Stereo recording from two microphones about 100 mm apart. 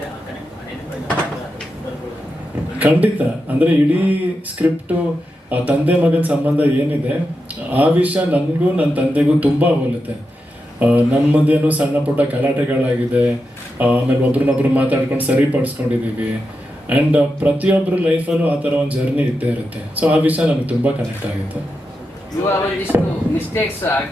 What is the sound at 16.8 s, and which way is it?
A man's voice, 15° right (ahead or behind).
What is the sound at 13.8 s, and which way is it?
A man's voice, 15° right (ahead or behind).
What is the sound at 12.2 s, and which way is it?
A man's voice, 15° right (ahead or behind).